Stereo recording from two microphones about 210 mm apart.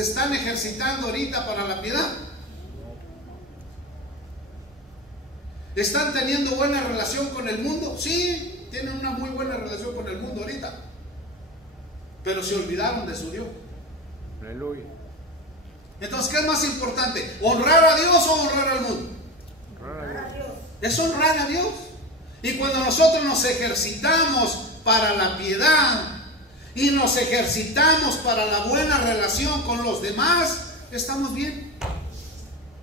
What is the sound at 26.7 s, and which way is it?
A woman's voice, 50° left (ahead or behind).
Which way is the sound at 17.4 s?
50° left (ahead or behind).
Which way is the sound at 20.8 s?
50° left (ahead or behind).